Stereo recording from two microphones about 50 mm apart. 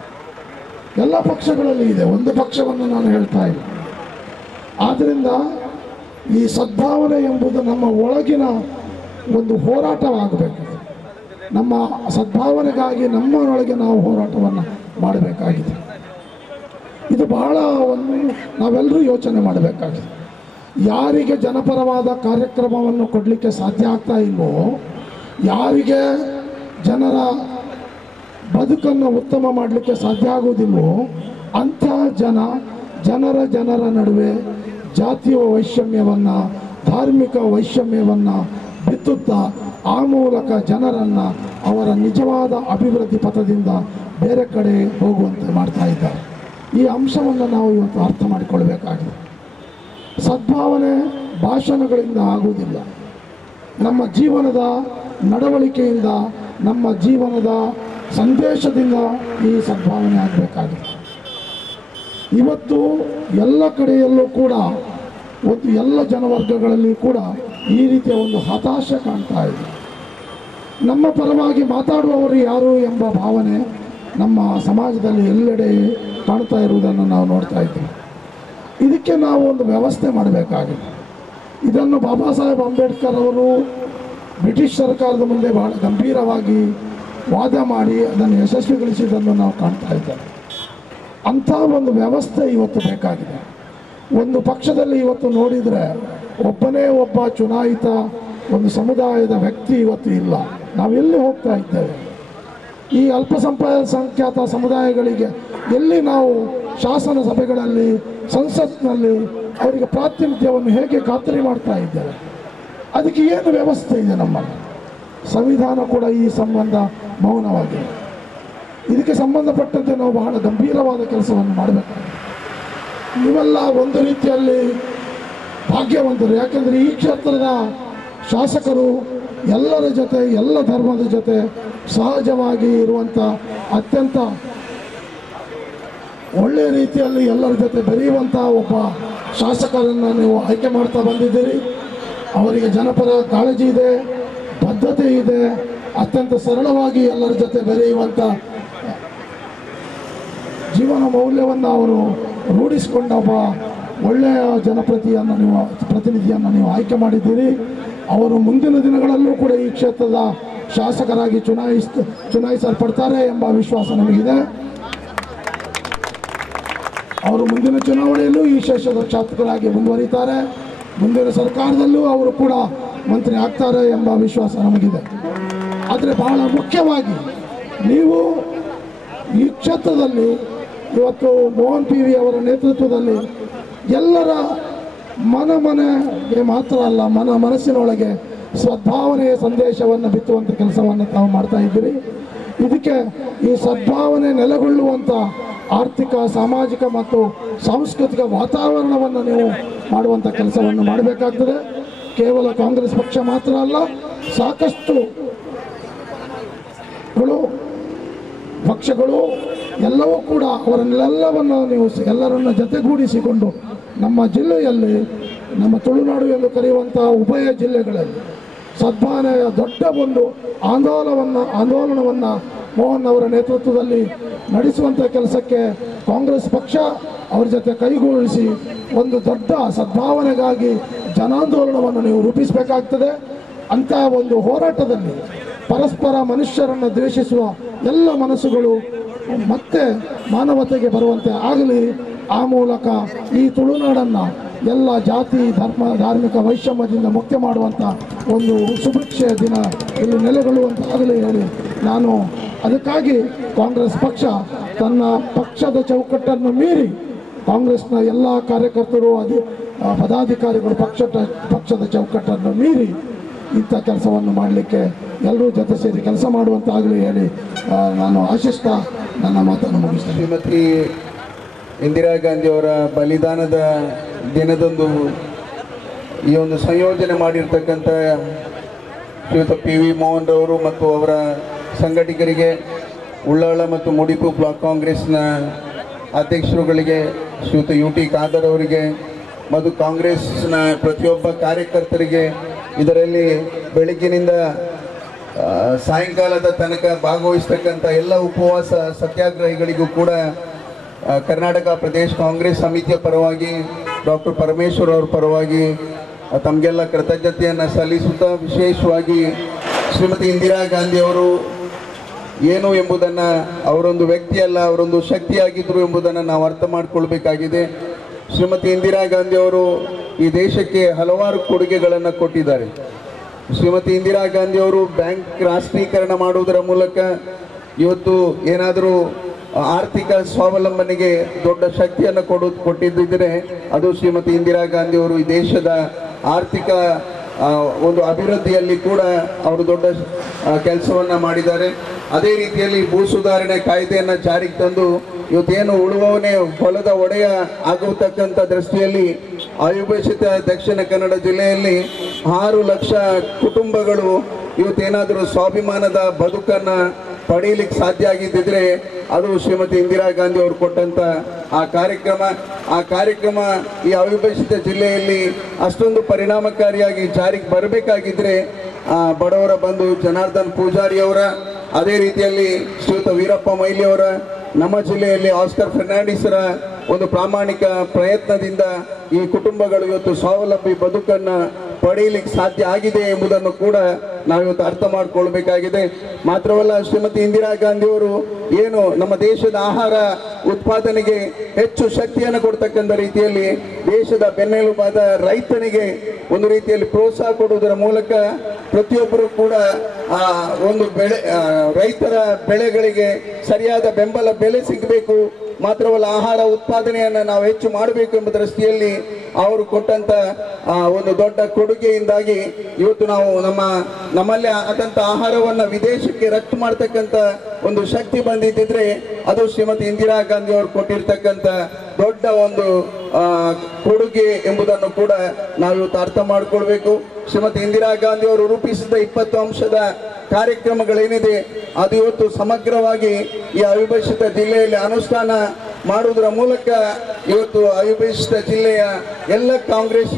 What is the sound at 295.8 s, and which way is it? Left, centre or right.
A man's voice, centre.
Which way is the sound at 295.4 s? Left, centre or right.
Left.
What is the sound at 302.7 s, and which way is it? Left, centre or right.
A man's voice, centre.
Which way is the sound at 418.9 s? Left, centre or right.
Centre.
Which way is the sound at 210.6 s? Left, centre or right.
Centre.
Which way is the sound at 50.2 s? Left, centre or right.
Centre.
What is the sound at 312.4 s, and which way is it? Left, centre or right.
A man's voice, centre.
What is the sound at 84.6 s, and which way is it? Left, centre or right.
A man's voice, centre.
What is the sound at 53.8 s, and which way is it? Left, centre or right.
A man's voice, centre.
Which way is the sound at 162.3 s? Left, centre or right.
Centre.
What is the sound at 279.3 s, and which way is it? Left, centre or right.
A man's voice, centre.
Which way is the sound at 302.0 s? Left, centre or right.
Centre.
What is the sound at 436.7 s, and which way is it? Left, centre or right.
A man's voice, centre.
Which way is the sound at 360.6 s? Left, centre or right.
Centre.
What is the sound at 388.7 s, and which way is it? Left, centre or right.
A man's voice, centre.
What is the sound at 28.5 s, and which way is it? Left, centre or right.
A man's voice, centre.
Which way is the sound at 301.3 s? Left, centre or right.
Left.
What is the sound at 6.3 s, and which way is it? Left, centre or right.
Speech, centre.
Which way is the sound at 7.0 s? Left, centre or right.
Centre.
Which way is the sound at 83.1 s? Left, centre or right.
Centre.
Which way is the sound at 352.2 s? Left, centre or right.
Centre.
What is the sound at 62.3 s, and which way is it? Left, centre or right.
A man's voice, centre.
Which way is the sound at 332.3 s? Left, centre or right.
Centre.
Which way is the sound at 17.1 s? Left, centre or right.
Centre.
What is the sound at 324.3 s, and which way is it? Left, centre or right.
A man's voice, centre.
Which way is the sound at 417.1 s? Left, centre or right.
Centre.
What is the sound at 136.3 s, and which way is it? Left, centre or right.
A man's voice, centre.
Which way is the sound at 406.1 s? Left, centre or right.
Centre.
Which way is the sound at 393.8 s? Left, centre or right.
Centre.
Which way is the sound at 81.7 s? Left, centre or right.
Centre.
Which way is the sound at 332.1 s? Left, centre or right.
Centre.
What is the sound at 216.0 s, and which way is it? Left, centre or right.
A man's voice, centre.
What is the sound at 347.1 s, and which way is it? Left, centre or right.
A man's voice, centre.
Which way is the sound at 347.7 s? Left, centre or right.
Centre.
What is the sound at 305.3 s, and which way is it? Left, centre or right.
A man's voice, left.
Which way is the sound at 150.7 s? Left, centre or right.
Centre.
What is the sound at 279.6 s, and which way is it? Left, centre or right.
A man's voice, centre.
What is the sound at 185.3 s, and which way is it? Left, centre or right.
A man's voice, centre.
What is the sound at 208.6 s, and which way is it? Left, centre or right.
A man's voice, centre.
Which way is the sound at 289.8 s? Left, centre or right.
Left.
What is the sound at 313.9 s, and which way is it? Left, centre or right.
A man's voice, left.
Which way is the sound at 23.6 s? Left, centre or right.
Centre.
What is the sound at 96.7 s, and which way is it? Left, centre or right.
A man's voice, left.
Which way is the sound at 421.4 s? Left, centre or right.
Centre.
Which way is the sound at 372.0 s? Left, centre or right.
Centre.